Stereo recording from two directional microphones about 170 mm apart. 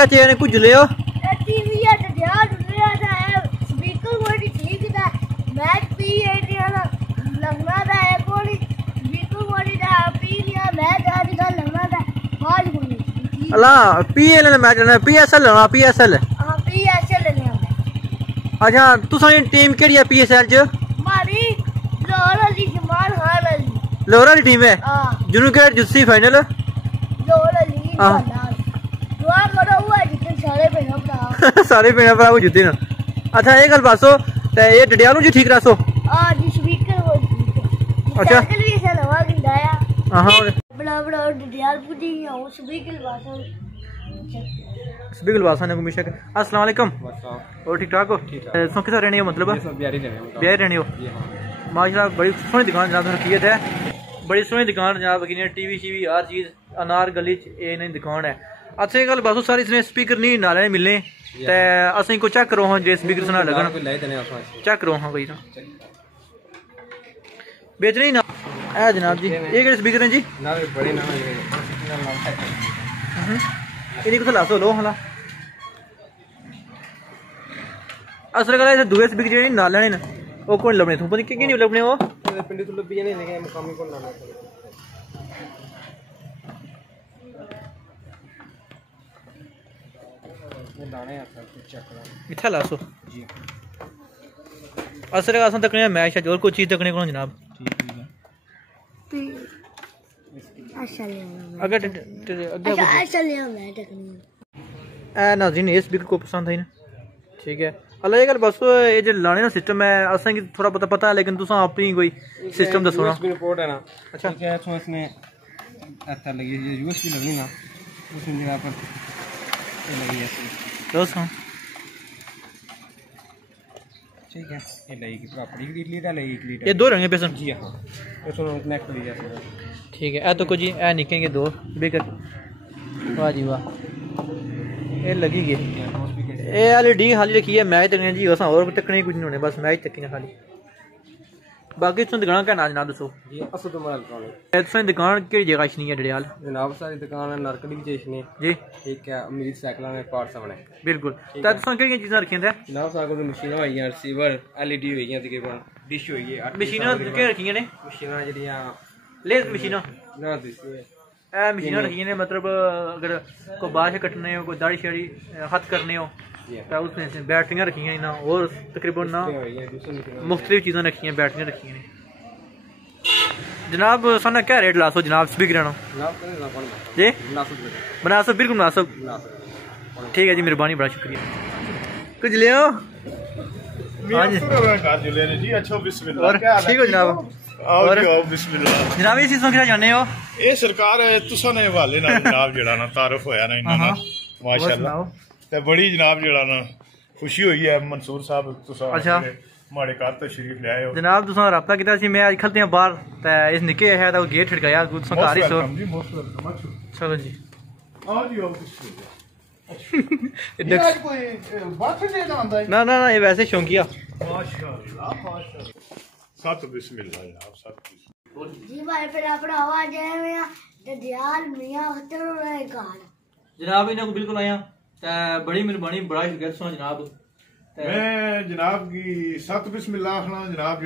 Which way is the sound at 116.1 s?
60° left (ahead or behind).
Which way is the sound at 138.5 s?
20° left (ahead or behind).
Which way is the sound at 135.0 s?
15° left (ahead or behind).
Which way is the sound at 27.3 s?
15° left (ahead or behind).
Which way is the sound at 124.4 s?
70° left (ahead or behind).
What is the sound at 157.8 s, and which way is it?
Speech, 40° left (ahead or behind).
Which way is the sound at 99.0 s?
15° left (ahead or behind).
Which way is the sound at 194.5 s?
90° left.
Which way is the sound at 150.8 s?
15° left (ahead or behind).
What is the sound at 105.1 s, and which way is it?
A man's voice, 20° left (ahead or behind).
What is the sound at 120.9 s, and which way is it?
Speech, 15° left (ahead or behind).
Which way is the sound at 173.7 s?
15° left (ahead or behind).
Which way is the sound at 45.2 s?
15° left (ahead or behind).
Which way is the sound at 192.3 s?
40° left (ahead or behind).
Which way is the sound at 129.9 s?
35° left (ahead or behind).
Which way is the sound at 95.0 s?
Centre (ahead or behind).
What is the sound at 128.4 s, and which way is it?
Speech, 30° left (ahead or behind).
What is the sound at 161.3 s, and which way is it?
Speech, 15° left (ahead or behind).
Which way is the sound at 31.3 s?
20° left (ahead or behind).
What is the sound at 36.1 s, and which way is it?
Vehicle, 15° left (ahead or behind).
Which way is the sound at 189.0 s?
15° left (ahead or behind).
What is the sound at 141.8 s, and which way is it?
Speech, 20° left (ahead or behind).